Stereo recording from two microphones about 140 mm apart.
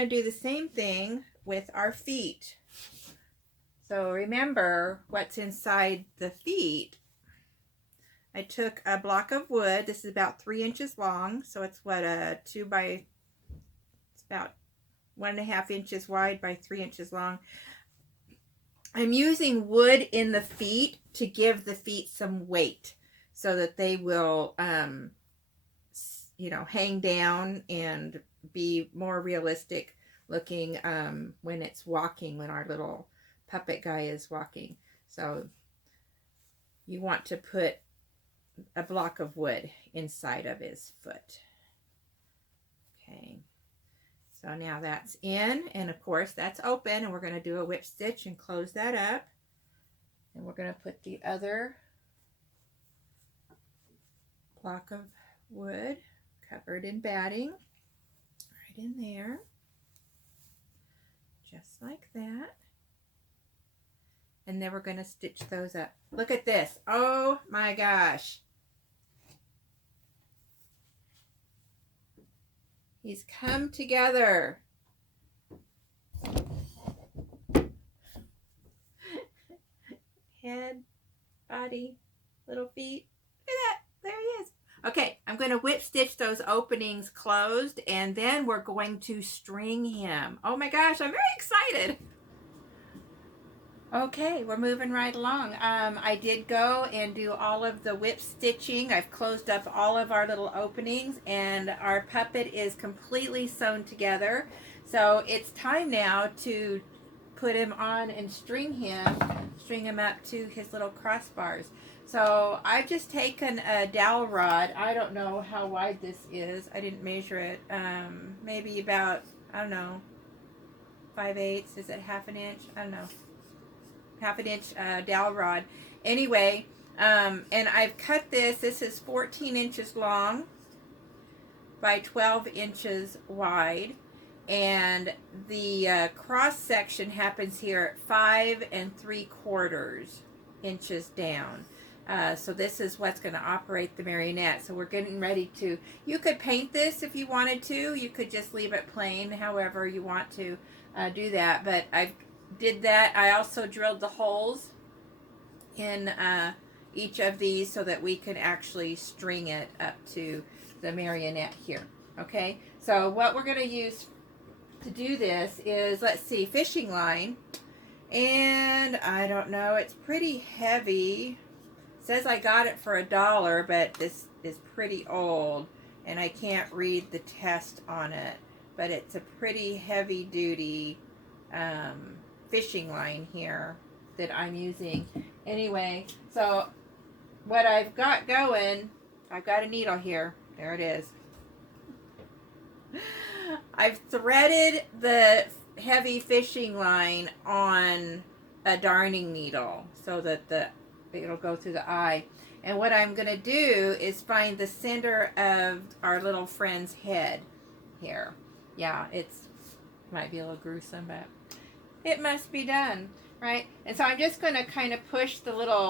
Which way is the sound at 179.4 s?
20° right (ahead or behind).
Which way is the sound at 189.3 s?
10° right (ahead or behind).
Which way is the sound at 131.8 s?
20° right (ahead or behind).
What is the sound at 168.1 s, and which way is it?
Speech, 20° right (ahead or behind).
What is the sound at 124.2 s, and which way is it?
Speech, 20° right (ahead or behind).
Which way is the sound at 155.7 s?
20° right (ahead or behind).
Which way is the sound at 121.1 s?
20° right (ahead or behind).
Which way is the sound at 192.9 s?
20° right (ahead or behind).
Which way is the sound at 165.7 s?
20° right (ahead or behind).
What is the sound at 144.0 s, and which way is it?
A woman's voice, 20° right (ahead or behind).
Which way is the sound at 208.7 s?
15° right (ahead or behind).